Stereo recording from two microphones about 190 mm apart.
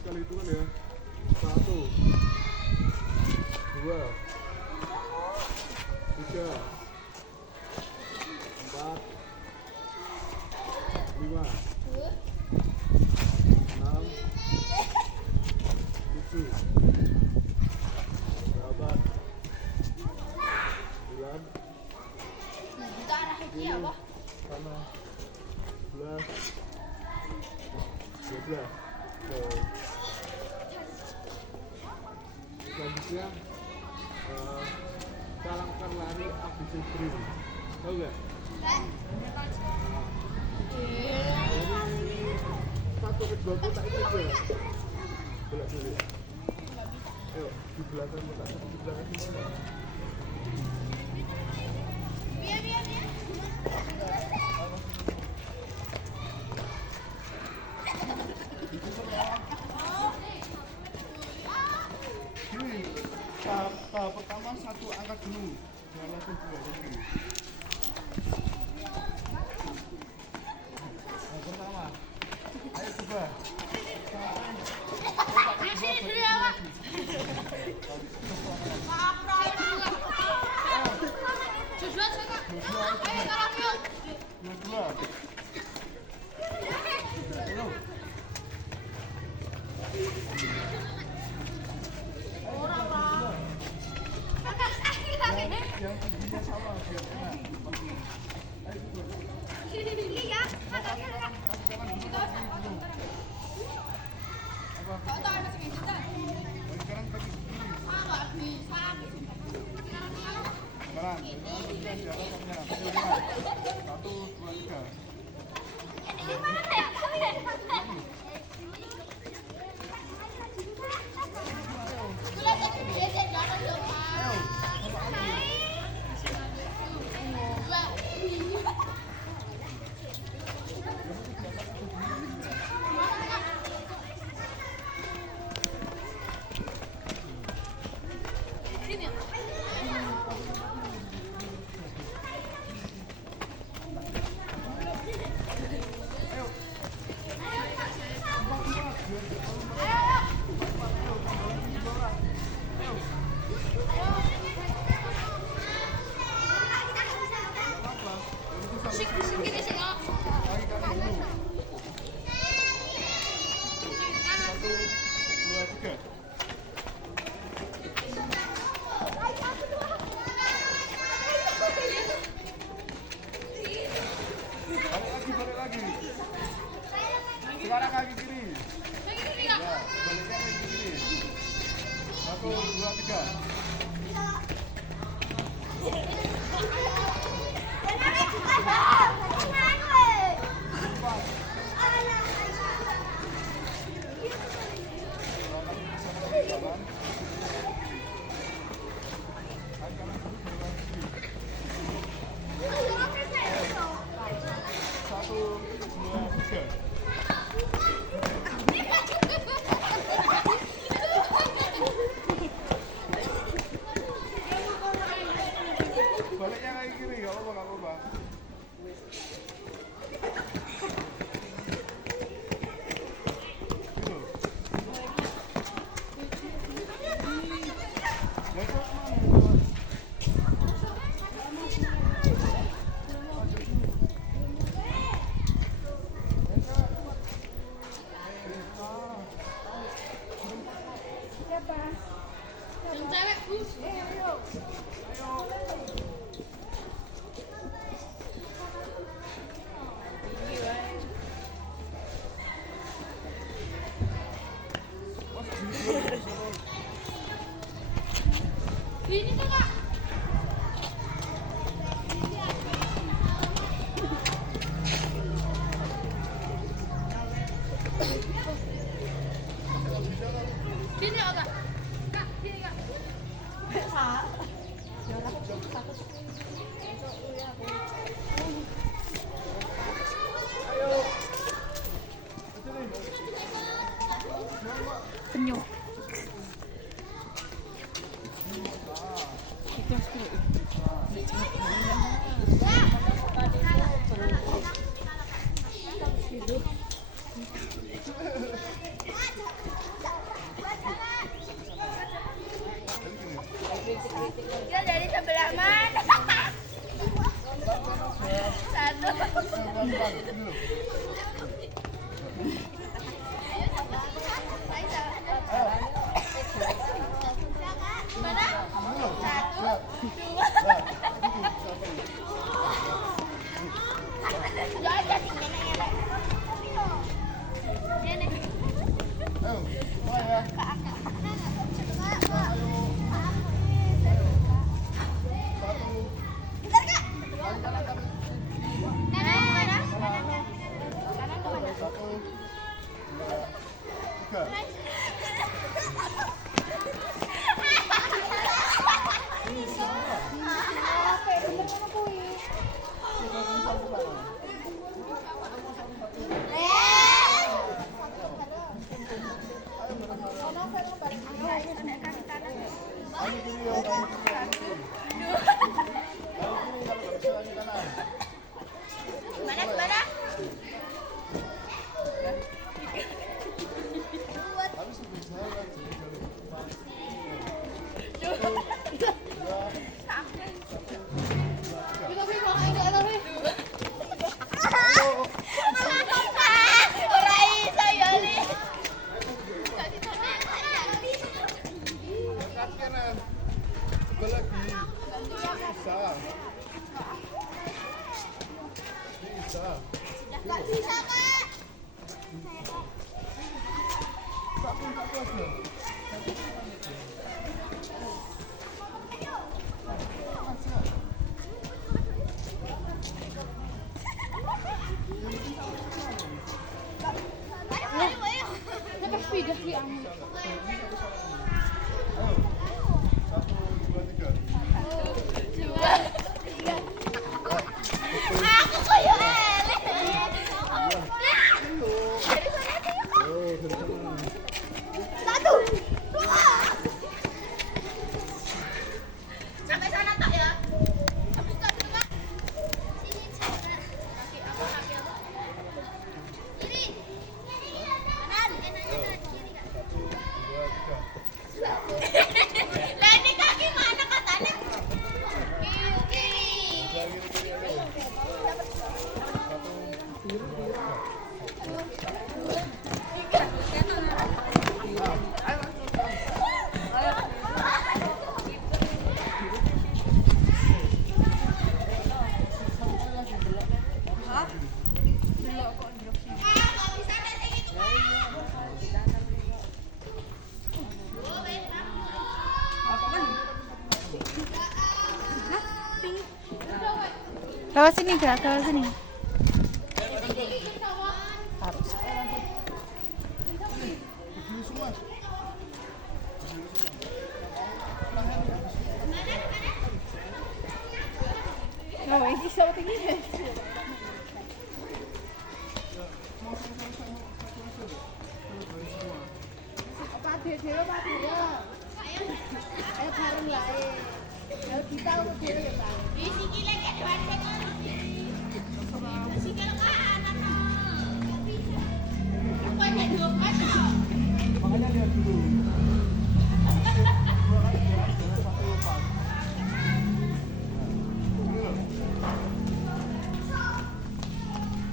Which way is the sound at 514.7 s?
50° left (ahead or behind).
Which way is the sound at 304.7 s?
10° left (ahead or behind).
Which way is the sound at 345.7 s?
10° left (ahead or behind).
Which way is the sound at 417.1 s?
15° left (ahead or behind).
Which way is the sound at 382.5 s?
45° left (ahead or behind).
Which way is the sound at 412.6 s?
10° left (ahead or behind).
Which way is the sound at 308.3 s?
10° left (ahead or behind).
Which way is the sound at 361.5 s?
15° left (ahead or behind).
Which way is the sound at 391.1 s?
60° right (ahead or behind).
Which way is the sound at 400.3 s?
20° left (ahead or behind).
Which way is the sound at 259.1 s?
30° left (ahead or behind).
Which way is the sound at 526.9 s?
35° left (ahead or behind).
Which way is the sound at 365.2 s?
10° left (ahead or behind).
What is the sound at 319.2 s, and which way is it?
Chatter, 15° left (ahead or behind).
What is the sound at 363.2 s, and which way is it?
Chatter, 15° left (ahead or behind).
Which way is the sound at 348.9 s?
10° left (ahead or behind).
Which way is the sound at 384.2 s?
Centre (ahead or behind).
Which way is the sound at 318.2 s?
15° left (ahead or behind).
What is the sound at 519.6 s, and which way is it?
A child's voice, 35° left (ahead or behind).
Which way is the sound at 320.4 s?
10° left (ahead or behind).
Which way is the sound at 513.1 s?
35° left (ahead or behind).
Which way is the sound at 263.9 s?
55° right (ahead or behind).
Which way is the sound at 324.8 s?
10° left (ahead or behind).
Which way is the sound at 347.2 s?
5° left (ahead or behind).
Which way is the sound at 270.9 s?
70° right (ahead or behind).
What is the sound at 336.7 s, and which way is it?
Goat, 15° left (ahead or behind).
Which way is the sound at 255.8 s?
10° right (ahead or behind).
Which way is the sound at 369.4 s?
10° left (ahead or behind).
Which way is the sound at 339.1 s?
5° left (ahead or behind).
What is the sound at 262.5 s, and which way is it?
Run, 5° right (ahead or behind).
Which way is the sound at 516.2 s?
35° left (ahead or behind).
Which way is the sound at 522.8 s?
35° left (ahead or behind).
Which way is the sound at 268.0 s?
25° left (ahead or behind).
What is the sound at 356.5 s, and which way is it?
Baby cry, 15° left (ahead or behind).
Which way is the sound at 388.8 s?
45° right (ahead or behind).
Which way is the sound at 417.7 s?
5° left (ahead or behind).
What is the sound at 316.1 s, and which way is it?
Cough, 15° left (ahead or behind).